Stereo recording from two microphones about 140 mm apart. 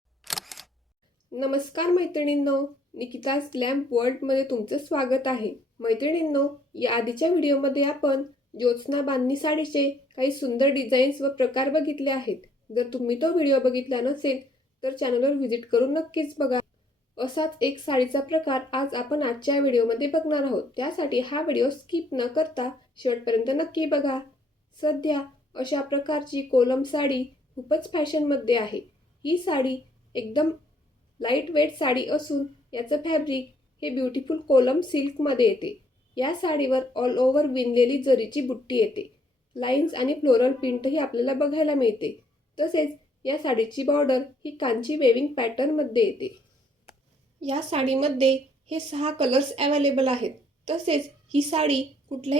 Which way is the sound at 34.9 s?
30° left (ahead or behind).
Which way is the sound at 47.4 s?
45° right (ahead or behind).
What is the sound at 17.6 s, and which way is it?
A woman's voice, 35° left (ahead or behind).